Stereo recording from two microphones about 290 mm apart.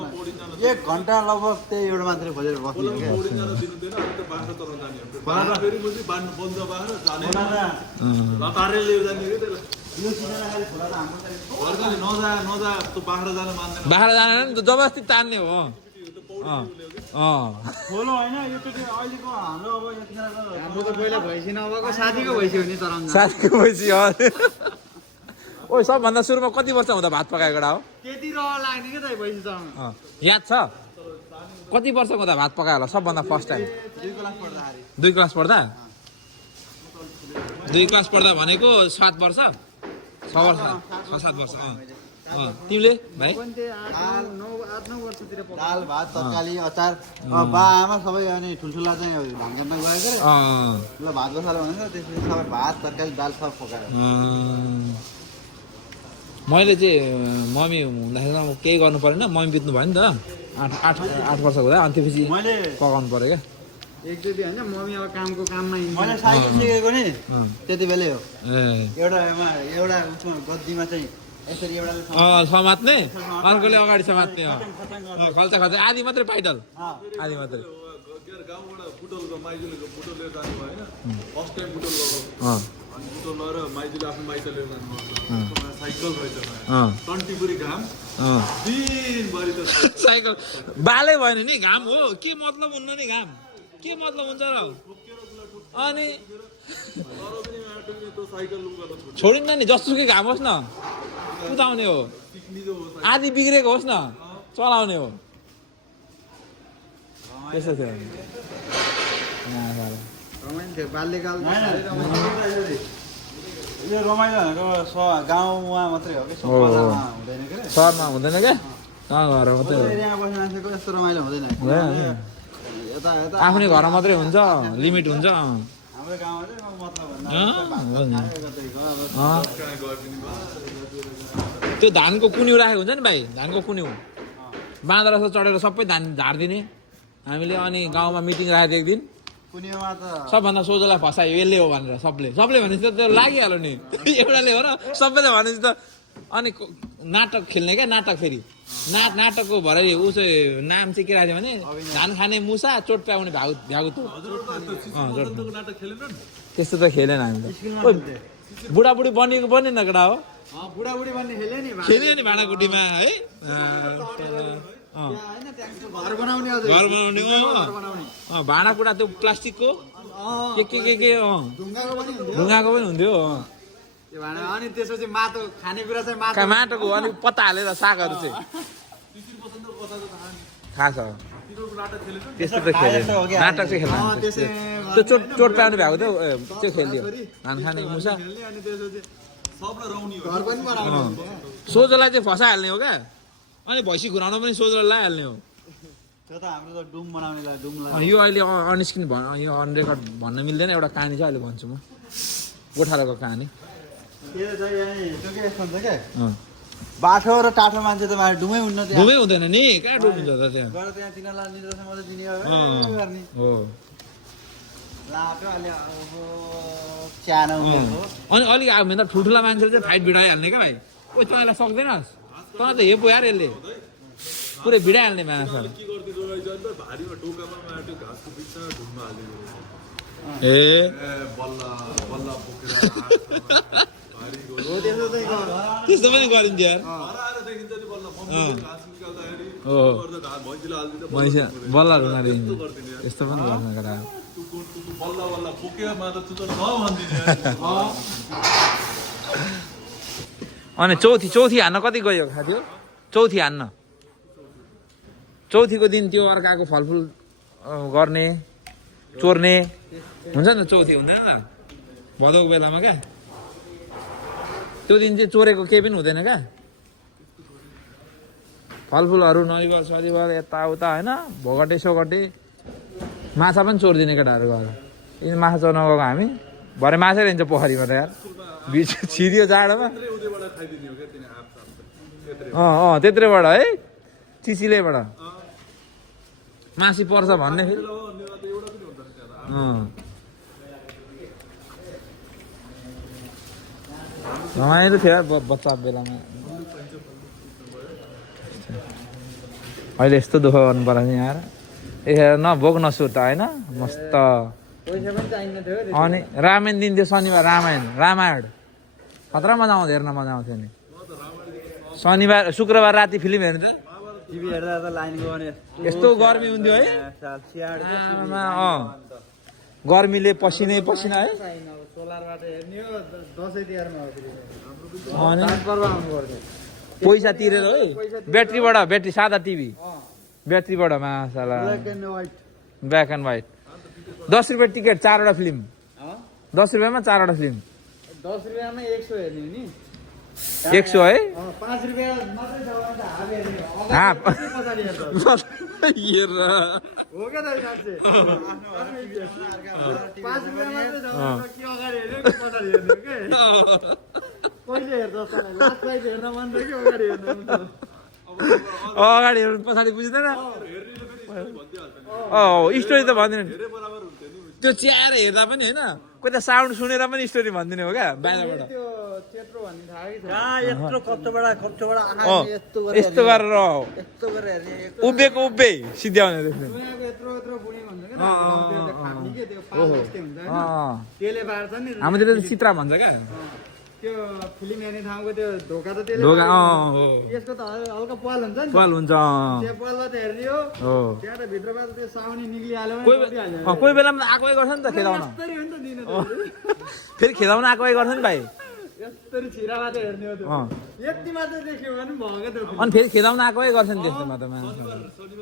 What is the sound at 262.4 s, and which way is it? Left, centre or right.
A man's voice, left.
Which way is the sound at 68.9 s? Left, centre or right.
Right.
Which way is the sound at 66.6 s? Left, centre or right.
Right.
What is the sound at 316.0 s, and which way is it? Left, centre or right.
A man's voice, centre.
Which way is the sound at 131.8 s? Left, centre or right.
Left.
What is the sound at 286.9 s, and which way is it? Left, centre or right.
A man's voice, centre.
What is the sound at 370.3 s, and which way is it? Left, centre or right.
A man's voice, right.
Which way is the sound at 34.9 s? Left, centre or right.
Centre.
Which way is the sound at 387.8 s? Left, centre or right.
Centre.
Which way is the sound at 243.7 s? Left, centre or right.
Centre.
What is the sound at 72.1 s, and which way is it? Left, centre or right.
A man's voice, left.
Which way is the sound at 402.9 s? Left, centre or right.
Centre.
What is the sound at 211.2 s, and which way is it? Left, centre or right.
A man's voice, centre.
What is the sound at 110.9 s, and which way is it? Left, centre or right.
Speech, centre.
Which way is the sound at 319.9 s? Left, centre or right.
Centre.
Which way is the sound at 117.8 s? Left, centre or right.
Centre.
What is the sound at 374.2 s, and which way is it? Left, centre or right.
A man's voice, right.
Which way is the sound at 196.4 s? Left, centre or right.
Right.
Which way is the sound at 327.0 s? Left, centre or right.
Centre.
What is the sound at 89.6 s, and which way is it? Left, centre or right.
A man's voice, left.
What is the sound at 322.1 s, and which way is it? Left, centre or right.
Speech, left.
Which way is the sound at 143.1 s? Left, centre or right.
Left.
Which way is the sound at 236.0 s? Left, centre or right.
Left.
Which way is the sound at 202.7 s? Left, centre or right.
Centre.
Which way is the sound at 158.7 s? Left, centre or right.
Centre.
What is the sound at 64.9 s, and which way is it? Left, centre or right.
Speech, left.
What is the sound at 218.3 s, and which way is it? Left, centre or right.
A man's voice, left.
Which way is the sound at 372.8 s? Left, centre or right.
Right.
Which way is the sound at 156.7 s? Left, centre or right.
Centre.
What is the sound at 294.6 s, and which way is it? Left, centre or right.
A man's voice, centre.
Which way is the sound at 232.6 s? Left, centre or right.
Left.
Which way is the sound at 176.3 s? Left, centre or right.
Centre.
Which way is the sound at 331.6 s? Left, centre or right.
Centre.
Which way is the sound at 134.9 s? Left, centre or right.
Centre.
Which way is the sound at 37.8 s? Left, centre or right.
Left.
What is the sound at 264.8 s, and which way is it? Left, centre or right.
A man's voice, centre.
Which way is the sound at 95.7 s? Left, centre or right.
Centre.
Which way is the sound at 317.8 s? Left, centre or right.
Centre.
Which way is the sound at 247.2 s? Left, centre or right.
Centre.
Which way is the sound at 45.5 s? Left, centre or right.
Right.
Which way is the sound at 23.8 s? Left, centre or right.
Centre.